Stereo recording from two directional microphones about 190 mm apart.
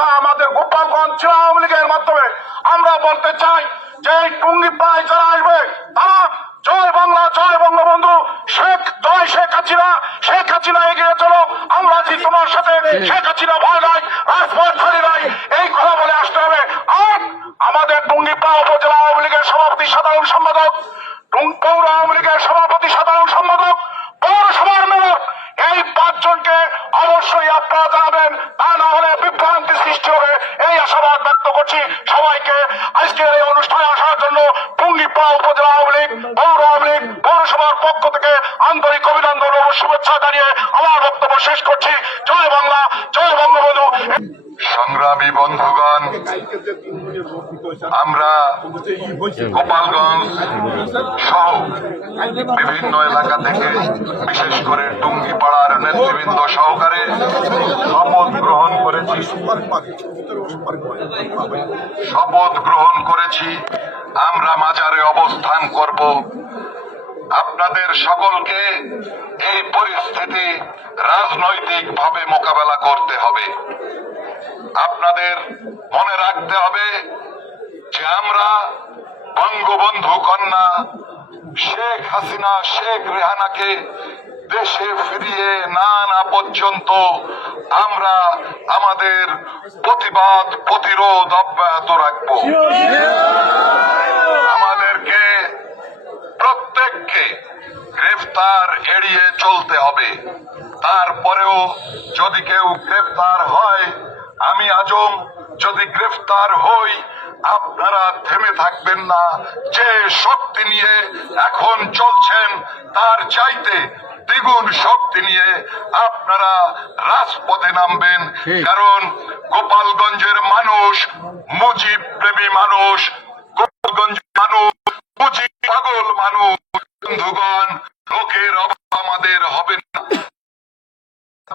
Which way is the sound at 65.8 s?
5° right (ahead or behind).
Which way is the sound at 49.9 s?
10° right (ahead or behind).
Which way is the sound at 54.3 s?
10° right (ahead or behind).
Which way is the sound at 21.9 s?
5° right (ahead or behind).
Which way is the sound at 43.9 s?
5° right (ahead or behind).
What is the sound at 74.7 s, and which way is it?
A man's voice, centre (ahead or behind).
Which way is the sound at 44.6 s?
5° right (ahead or behind).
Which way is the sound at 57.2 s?
20° right (ahead or behind).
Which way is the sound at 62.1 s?
10° right (ahead or behind).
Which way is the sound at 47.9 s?
5° right (ahead or behind).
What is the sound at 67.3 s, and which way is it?
A man's voice, centre (ahead or behind).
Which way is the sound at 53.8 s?
25° right (ahead or behind).